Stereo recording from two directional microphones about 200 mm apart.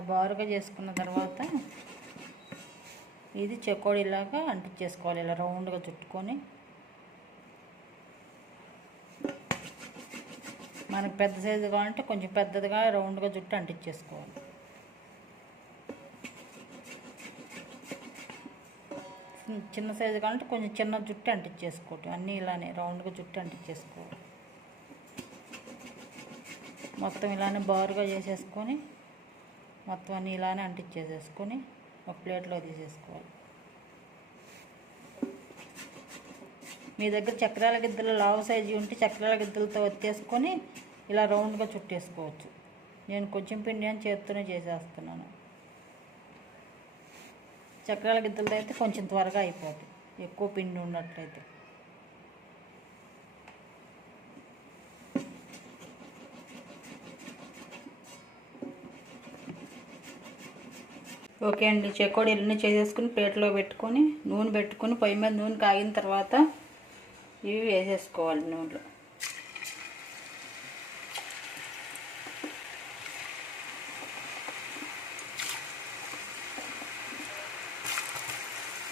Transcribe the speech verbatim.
బారుగా చేసుకున్న తర్వాత ఇది చెకోడీలాగా అంటించేసుకోవాలి. ఇలా రౌండ్గా చుట్టుకొని మనకు పెద్ద సైజు కావాలంటే కొంచెం పెద్దదిగా రౌండ్గా చుట్టూ అంటించేసుకోవాలి. చిన్న సైజు కావాలంటే కొంచెం చిన్న జుట్టు అంటించేసుకోవటం. అన్నీ ఇలానే రౌండ్గా జుట్టు అంటించేసుకోవాలి. మొత్తం ఇలానే బారుగా చేసేసుకొని మొత్తం అన్నీ ఇలానే అంటించేసేసుకొని ఒక ప్లేట్లో తీసేసుకోవాలి. మీ దగ్గర చక్రాల గిద్దలు లావు సైజు ఉంటే చక్రాల గిద్దలతో ఒత్తేసుకొని ఇలా రౌండ్గా చుట్టేసుకోవచ్చు. నేను కొంచెం పిండి అని చేత్తోనే చేసేస్తున్నాను. చక్రాల గిద్దలతో అయితే కొంచెం త్వరగా అయిపోతుంది, ఎక్కువ పిండి ఉన్నట్లయితే. ఓకే అండి, చెకోడీలన్నీ చేసేసుకుని ప్లేట్లో పెట్టుకొని నూనె పెట్టుకుని పొయ్యి మీద నూనె కాగిన తర్వాత ఇవి వేసేసుకోవాలి నూనెలో.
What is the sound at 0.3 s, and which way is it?
A woman's voice, 70° right (ahead or behind).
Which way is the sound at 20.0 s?
75° right (ahead or behind).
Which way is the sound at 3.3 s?
75° right (ahead or behind).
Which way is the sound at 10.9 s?
70° right (ahead or behind).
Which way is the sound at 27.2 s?
55° right (ahead or behind).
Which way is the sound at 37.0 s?
70° right (ahead or behind).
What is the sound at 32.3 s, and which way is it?
A woman's voice, 65° right (ahead or behind).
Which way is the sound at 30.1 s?
70° right (ahead or behind).